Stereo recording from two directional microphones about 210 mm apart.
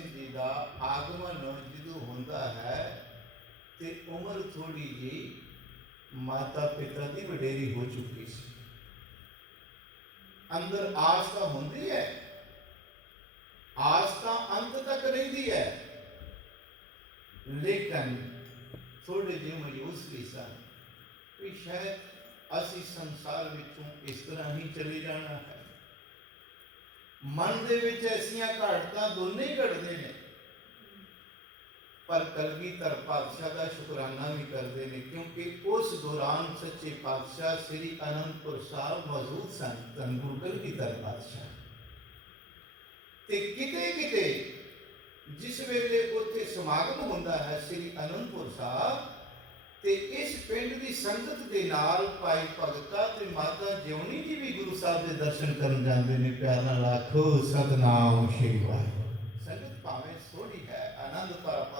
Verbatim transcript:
ਜੀ ਦਾ ਆਗਮਨ ਜਦੋਂ ਹੁੰਦਾ ਹੈ ਤੇ ਉਮਰ ਥੋੜੀ ਜੀ ਮਾਤਾ ਪਿਤਾ ਦੀ ਵਡੇਰੀ ਹੋ ਚੁੱਕੀ ਸੀ। ਅੰਦਰ ਆਸ ਤਾਂ ਹੁੰਦੀ ਹੈ, ਆਸ ਤਾਂ ਅੰਤ ਤੱਕ ਰਹਿੰਦੀ ਹੈ, ਲੇਕਿਨ ਥੋੜੇ ਜਿਹੇ ਮਾਯੂਸ ਵੀ ਸਨ ਕਿ ਸ਼ਾਇਦ ਅਸੀਂ ਸੰਸਾਰ ਵਿੱਚੋਂ ਇਸ ਤਰ੍ਹਾਂ ਹੀ ਚਲੇ ਜਾਣਾ ਹੈ। ਮਨ ਦੇ ਵਿੱਚ ਐਸੀਆਂ ਘਾਟਾਂ ਦੋਨੇ ਹੀ ਘਟਦੇ ਨੇ, ਪਰ ਕਲਗੀਧਰ ਪਾਤਸ਼ਾਹ ਦਾ ਸ਼ੁਕਰਾਨਾ ਵੀ ਕਰਦੇ ਨੇ, ਕਿਉਂਕਿ ਉਸ ਦੌਰਾਨ ਸੱਚੇ ਪਾਤਸ਼ਾਹ ਸ੍ਰੀ ਅਨੰਦਪੁਰ ਸਾਹਿਬ ਮੌਜੂਦ ਸਨ, ਧੰਨ ਗੁਰੂ ਕਲਗੀਧਰ ਪਾਤਸ਼ਾਹ। ਤੇ ਕਿਤੇ ਕਿਤੇ ਜਿਸ ਵੇਲੇ ਉੱਥੇ ਸਮਾਗਮ ਹੁੰਦਾ ਹੈ ਸ੍ਰੀ ਅਨੰਦਪੁਰ ਸਾਹਿਬ, ਤੇ ਇਸ ਪਿੰਡ ਦੀ ਸੰਗਤ ਦੇ ਨਾਲ ਭਾਈ ਭਗਤਾ ਤੇ ਮਾਤਾ ਜਿਉਣੀ ਜੀ ਵੀ ਗੁਰੂ ਸਾਹਿਬ ਦੇ ਦਰਸ਼ਨ ਕਰਨ ਜਾਂਦੇ ਨੇ। ਪਿਆਰ ਨਾਲ ਆਖੋ ਸਤਿਨਾਮ ਸ੍ਰੀ ਵਾਹਿਗੁਰੂ। ਸੰਗਤ ਭਾਵੇਂ ਥੋੜੀ ਹੈ, ਆਨੰਦ ਪਰ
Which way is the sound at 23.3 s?
35° right (ahead or behind).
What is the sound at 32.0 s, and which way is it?
A man's voice, 35° right (ahead or behind).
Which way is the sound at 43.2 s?
35° right (ahead or behind).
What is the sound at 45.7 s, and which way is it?
A man's voice, 35° right (ahead or behind).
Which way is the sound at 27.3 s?
35° right (ahead or behind).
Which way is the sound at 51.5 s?
35° right (ahead or behind).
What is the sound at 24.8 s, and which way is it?
A man's voice, 35° right (ahead or behind).